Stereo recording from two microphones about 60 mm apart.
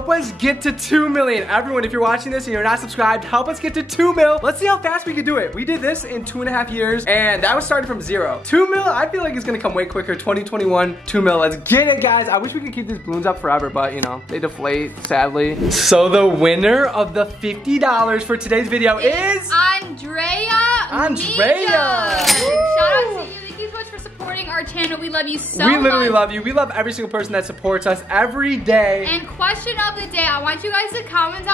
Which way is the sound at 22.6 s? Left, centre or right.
Left.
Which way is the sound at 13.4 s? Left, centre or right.
Left.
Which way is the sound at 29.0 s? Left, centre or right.
Left.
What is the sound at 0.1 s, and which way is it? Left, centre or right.
Speech, centre.